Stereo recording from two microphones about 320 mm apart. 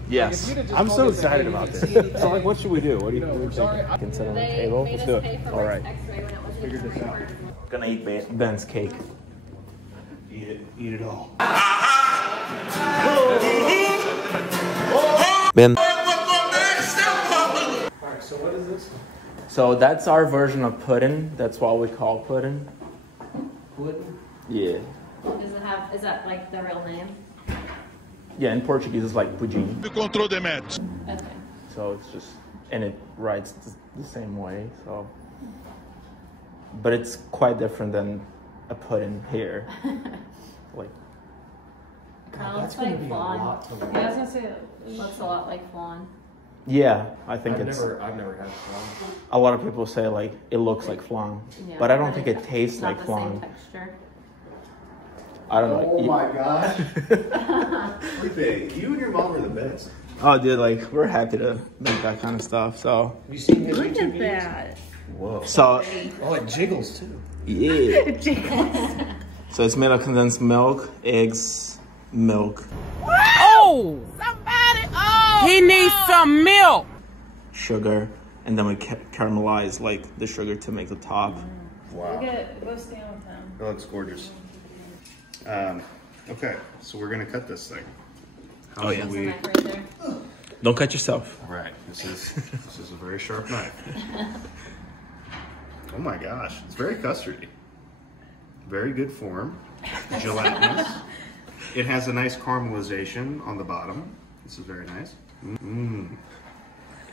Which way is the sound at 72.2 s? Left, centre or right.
Centre.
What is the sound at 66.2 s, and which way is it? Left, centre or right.
Speech, right.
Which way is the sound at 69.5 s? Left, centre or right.
Centre.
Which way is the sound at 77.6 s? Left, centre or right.
Centre.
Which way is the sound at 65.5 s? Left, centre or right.
Centre.